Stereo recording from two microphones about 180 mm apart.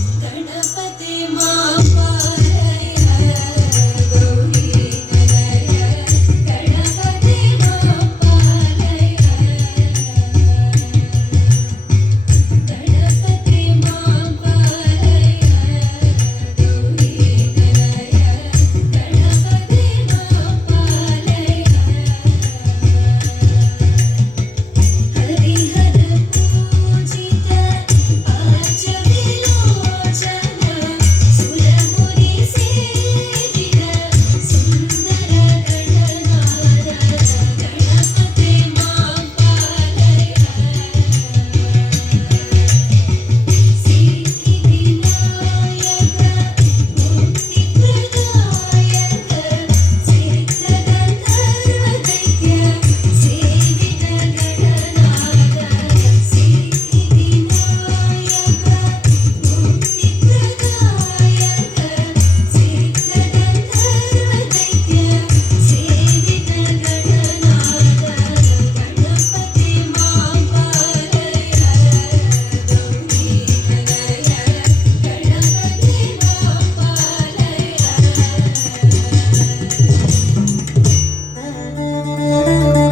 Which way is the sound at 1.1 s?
15° left (ahead or behind).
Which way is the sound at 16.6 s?
45° left (ahead or behind).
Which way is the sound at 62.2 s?
45° left (ahead or behind).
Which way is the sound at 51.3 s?
45° left (ahead or behind).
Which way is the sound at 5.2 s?
45° left (ahead or behind).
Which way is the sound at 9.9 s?
45° left (ahead or behind).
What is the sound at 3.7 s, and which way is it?
Music, 20° left (ahead or behind).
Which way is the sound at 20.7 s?
45° left (ahead or behind).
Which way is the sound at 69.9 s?
40° left (ahead or behind).